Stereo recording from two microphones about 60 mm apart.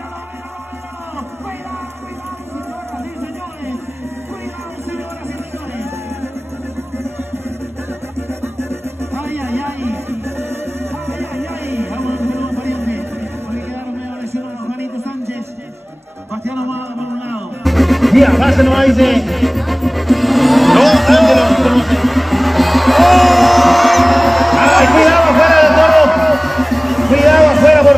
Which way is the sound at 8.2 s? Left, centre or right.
Right.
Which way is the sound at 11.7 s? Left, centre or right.
Right.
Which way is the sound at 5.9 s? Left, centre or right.
Right.